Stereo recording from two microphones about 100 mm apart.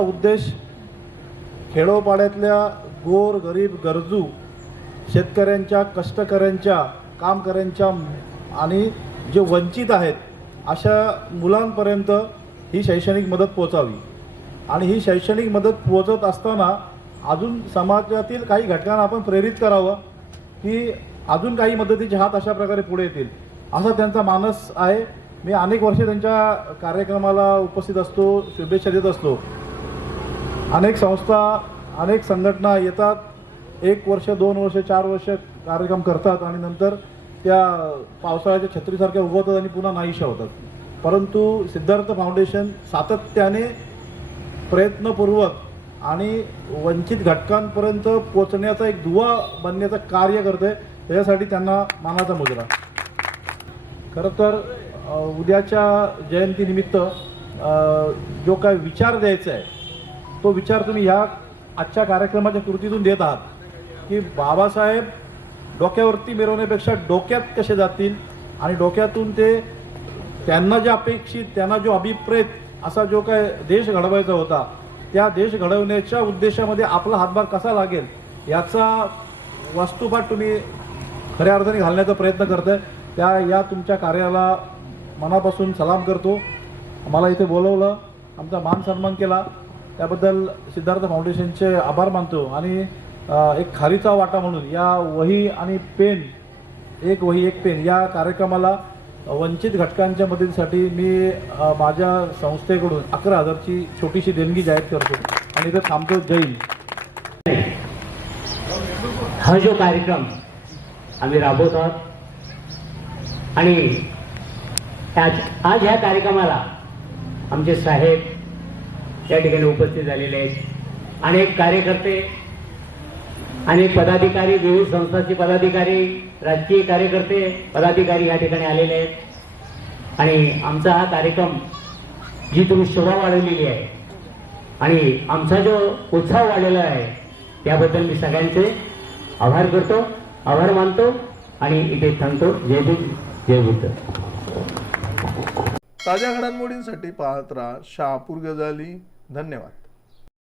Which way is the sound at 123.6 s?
20° right (ahead or behind).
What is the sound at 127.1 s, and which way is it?
Speech, 30° right (ahead or behind).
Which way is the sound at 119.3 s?
20° right (ahead or behind).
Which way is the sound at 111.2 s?
20° right (ahead or behind).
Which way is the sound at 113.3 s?
20° right (ahead or behind).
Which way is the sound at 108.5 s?
20° right (ahead or behind).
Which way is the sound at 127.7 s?
20° right (ahead or behind).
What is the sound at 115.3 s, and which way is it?
Speech, 20° right (ahead or behind).